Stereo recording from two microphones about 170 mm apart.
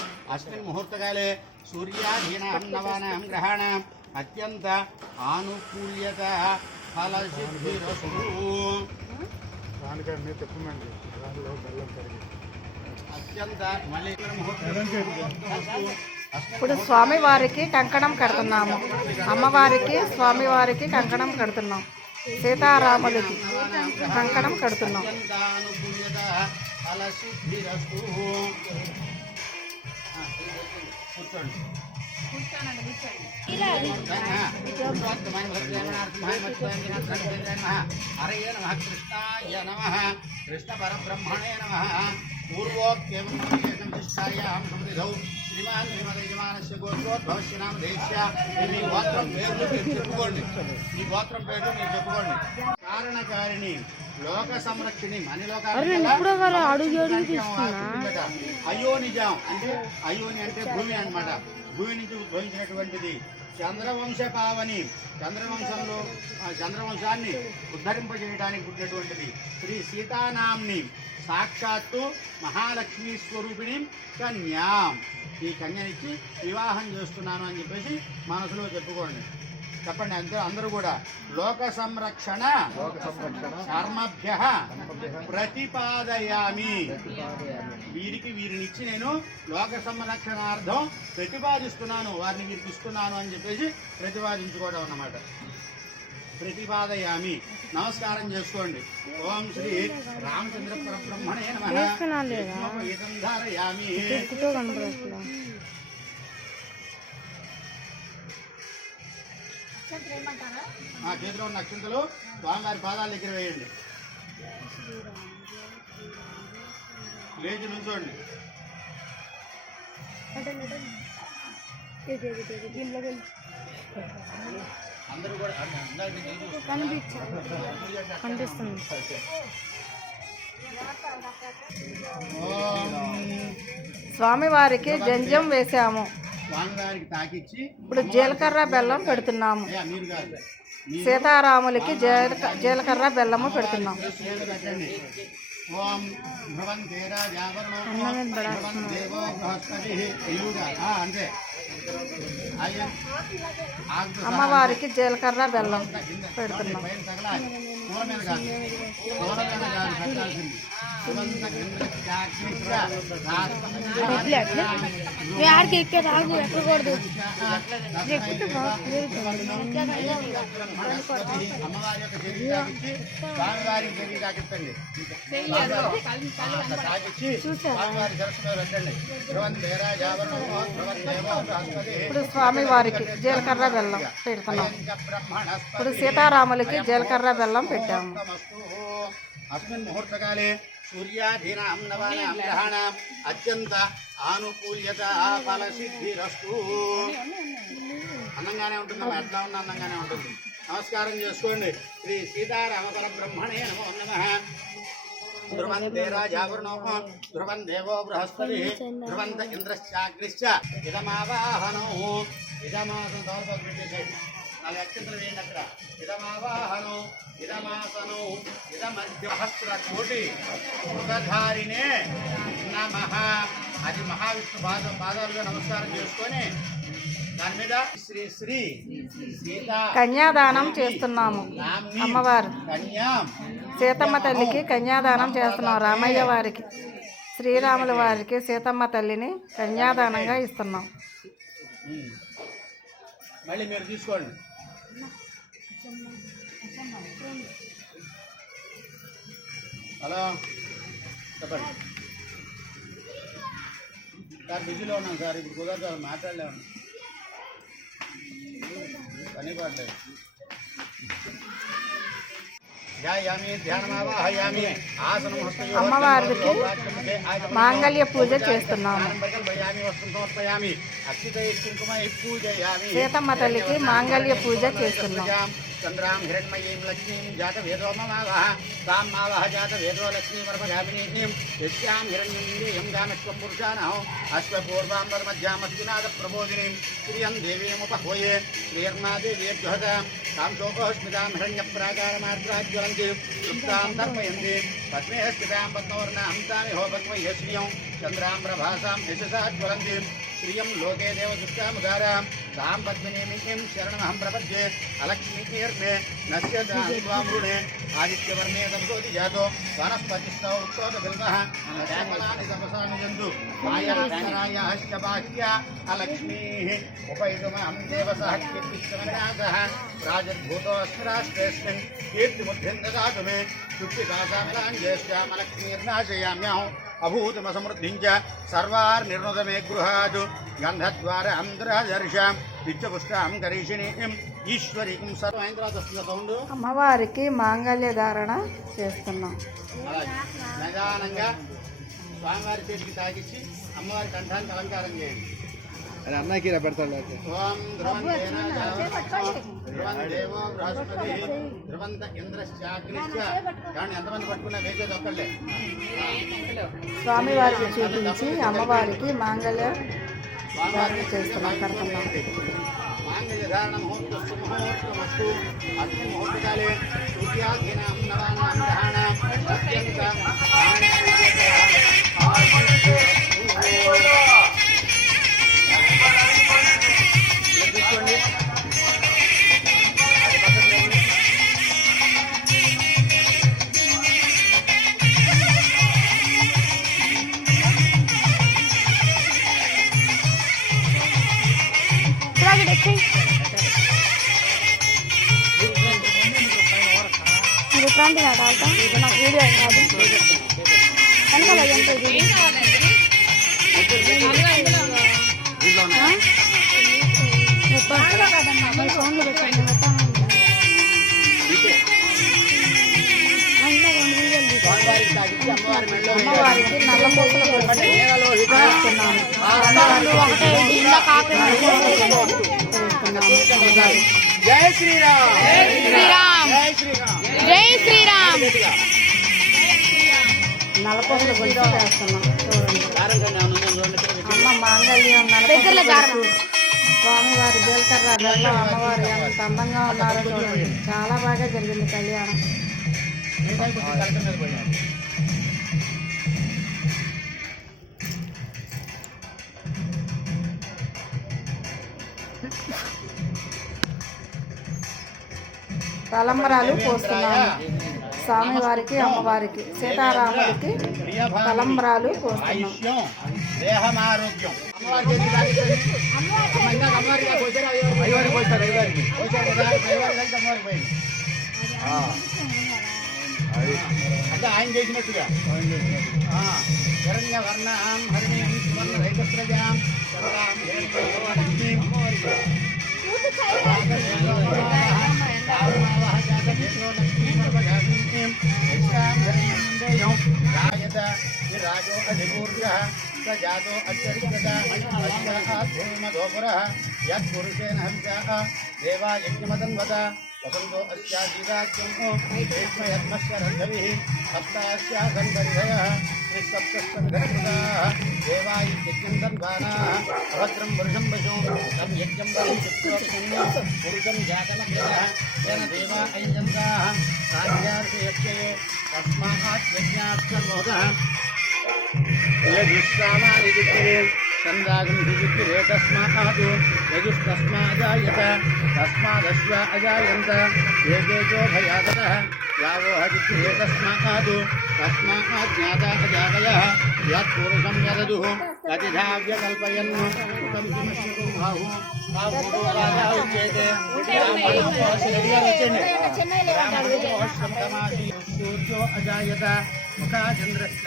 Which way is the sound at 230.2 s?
Centre (ahead or behind).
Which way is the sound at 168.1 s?
Centre (ahead or behind).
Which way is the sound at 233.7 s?
Centre (ahead or behind).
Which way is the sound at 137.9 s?
Centre (ahead or behind).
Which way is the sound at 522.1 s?
15° right (ahead or behind).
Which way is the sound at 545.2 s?
45° left (ahead or behind).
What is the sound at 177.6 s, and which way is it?
Speech, 60° left (ahead or behind).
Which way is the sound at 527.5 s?
10° right (ahead or behind).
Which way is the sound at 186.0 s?
Centre (ahead or behind).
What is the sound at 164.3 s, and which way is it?
Speech, 5° left (ahead or behind).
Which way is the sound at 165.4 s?
45° left (ahead or behind).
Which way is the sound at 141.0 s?
Centre (ahead or behind).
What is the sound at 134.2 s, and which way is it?
A woman's voice, centre (ahead or behind).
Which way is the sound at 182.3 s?
Centre (ahead or behind).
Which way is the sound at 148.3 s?
10° left (ahead or behind).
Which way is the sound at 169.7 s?
50° left (ahead or behind).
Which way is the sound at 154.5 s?
Centre (ahead or behind).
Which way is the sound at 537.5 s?
Centre (ahead or behind).